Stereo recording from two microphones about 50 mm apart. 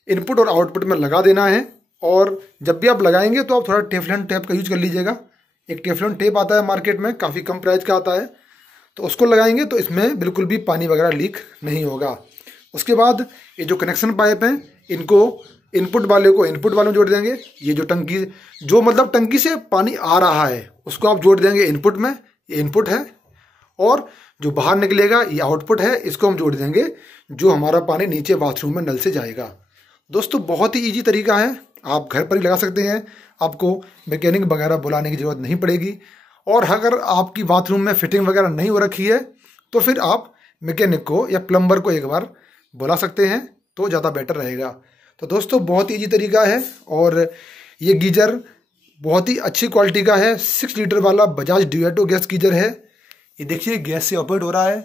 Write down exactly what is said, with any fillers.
Input और output में लगा देना है। और जब भी आप लगाएंगे तो आप थोड़ा टेफ्लॉन टेप का यूज कर लीजिएगा। एक टेफ्लॉन टेप आता है मार्केट में, काफ़ी कम प्राइस का आता है, तो उसको लगाएंगे तो इसमें बिल्कुल भी पानी वगैरह लीक नहीं होगा। उसके बाद ये जो कनेक्शन पाइप हैं इनको इनपुट वाले को इनपुट वाले में जोड़ देंगे। ये जो टंकी जो मतलब टंकी से पानी आ रहा है उसको आप जोड़ देंगे इनपुट में, ये इनपुट है। और जो बाहर निकलेगा ये आउटपुट है, इसको हम जोड़ देंगे जो हमारा पानी नीचे बाथरूम में नल से जाएगा। दोस्तों बहुत ही ईजी तरीका है, आप घर पर ही लगा सकते हैं, आपको मैकेनिक वगैरह बुलाने की ज़रूरत नहीं पड़ेगी। और अगर आपकी बाथरूम में फिटिंग वगैरह नहीं हो रखी है तो फिर आप मैकेनिक को या प्लम्बर को एक बार बुला सकते हैं तो ज़्यादा बेटर रहेगा। तो दोस्तों बहुत ईजी तरीका है। और ये गीज़र बहुत ही अच्छी क्वालिटी का है, सिक्स लीटर वाला बजाज ड्यूएटो गैस गीज़र है। ये देखिए गैस से ऑपरेट हो रहा है।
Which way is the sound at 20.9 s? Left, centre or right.
Right.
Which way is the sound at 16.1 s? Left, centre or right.
Right.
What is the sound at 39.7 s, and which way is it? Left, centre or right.
Speech, centre.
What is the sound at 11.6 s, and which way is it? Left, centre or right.
Speech, right.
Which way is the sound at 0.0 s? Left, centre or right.
Right.